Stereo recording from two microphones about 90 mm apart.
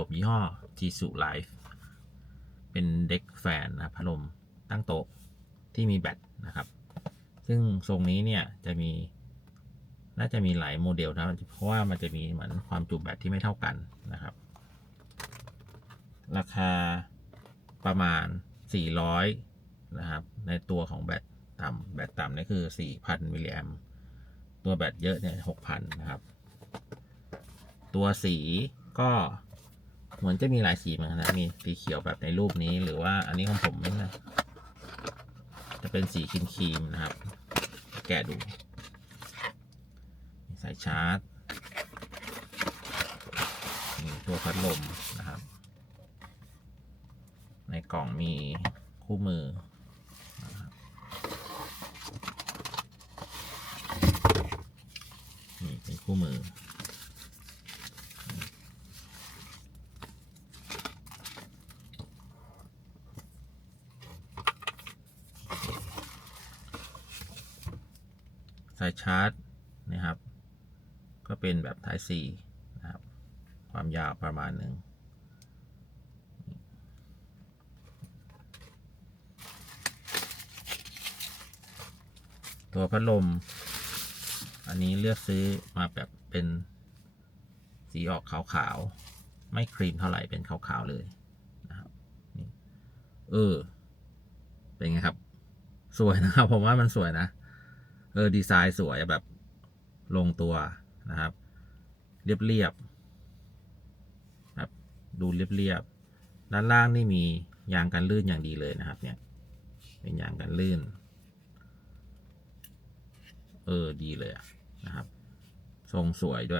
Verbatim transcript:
ยี่ห้อ Jisu Life เป็นเด็กแฟนนะพัดลมตั้งโต๊ะที่มีแบตนะครับซึ่งทรงนี้เนี่ยจะมีน่าจะมีหลายโมเดลนะเพราะว่ามันจะมีเหมือนความจุแบตที่ไม่เท่ากันนะครับราคาประมาณสี่ร้อยนะครับในตัวของแบตต่ำแบตต่ำนี่คือ สี่พัน มิลลิแอมป์ตัวแบตเยอะเนี่ย หกพัน นะครับตัวสีก็เหมือนจะมีหลายสีเหมือนกันนะมีสีเขียวแบบในรูปนี้หรือว่าอันนี้ของผมนะจะเป็นสีครีมๆนะครับแกะดูสายชาร์จมีตัวพัดลมนะครับในกล่องมีคู่มือนะครับนี่เป็นคู่มือสายชาร์จนะครับก็เป็นแบบ Type C นะครับความยาวประมาณหนึ่งตัวพัดลมอันนี้เลือกซื้อมาแบบเป็นสีออกขาวๆไม่ครีมเท่าไหร่เป็นขาวๆเลยนะครับนี่เออเป็นไงครับสวยนะครับผมว่ามันสวยนะเออดีไซน์สวยแบบลงตัวนะครับเรียบๆครับดูเรียบๆด้านล่างนี่มียางกันลื่นอย่างดีเลยนะครับเนี่ยเป็นยางกันลื่นเออดีเลยนะครับทรงสวยด้วย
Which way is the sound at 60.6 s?
5° left (ahead or behind).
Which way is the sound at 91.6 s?
10° left (ahead or behind).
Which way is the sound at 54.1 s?
20° right (ahead or behind).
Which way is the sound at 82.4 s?
5° left (ahead or behind).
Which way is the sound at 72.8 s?
10° left (ahead or behind).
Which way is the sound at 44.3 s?
5° left (ahead or behind).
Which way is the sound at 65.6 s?
25° right (ahead or behind).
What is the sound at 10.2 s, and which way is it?
Speech, centre (ahead or behind).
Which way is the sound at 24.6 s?
10° left (ahead or behind).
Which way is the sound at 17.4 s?
10° left (ahead or behind).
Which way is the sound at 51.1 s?
Centre (ahead or behind).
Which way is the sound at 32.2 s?
30° left (ahead or behind).